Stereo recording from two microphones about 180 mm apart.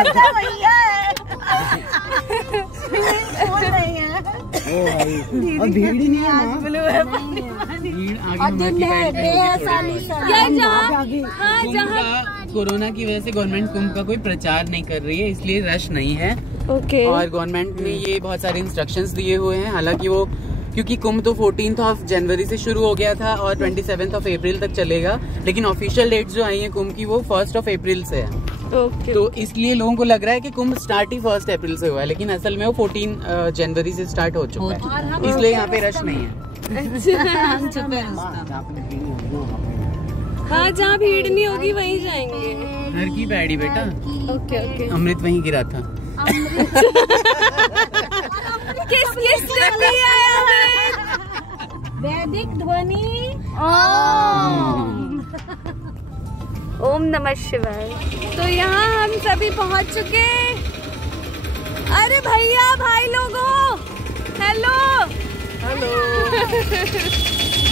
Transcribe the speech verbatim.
भैया नहीं है और भीड़ ही नहीं है जहाँ कोरोना की वजह से गवर्नमेंट कुंभ का कोई प्रचार नहीं कर रही है, इसलिए रश नहीं है। ओके। और गवर्नमेंट ने ये बहुत सारे इंस्ट्रक्शंस दिए हुए हैं। हालांकि वो क्योंकि कुंभ तो फोर्टीन्थ ऑफ जनवरी से शुरू हो गया था और ट्वेंटी सेवेंथ ऑफ अप्रैल तक चलेगा, लेकिन ऑफिशियल डेट्स जो आई हैं कुंभ की वो फर्स्ट ऑफ अप्रैल से है। ओके। तो इसलिए लोगों को लग रहा है कि कुंभ स्टार्ट ही फर्स्ट अप्रैल से हुआ है, लेकिन असल में वो फोर्टीन जनवरी से स्टार्ट हो चुका है, इसलिए यहाँ पे रश नहीं है। हाँ, जहाँ भीड़ नहीं होगी वहीं जाएंगे। घर की पैड़ी बेटा। Okay okay. अमृत वहीं गिरा था। किस किस ने लिया है वैदिक ध्वनि? ओम नमः शिवाय। तो यहाँ हम सभी पहुँच चुके। अरे भैया भाई लोगों, हेलो हेलो।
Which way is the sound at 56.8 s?
Centre (ahead or behind).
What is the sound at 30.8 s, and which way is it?
Speech, 10° left (ahead or behind).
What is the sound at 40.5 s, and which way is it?
Speech, 30° left (ahead or behind).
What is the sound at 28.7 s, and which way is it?
Speech, 35° left (ahead or behind).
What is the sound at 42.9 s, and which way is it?
Speech, 70° left (ahead or behind).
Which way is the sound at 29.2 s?
20° left (ahead or behind).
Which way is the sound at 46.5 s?
30° left (ahead or behind).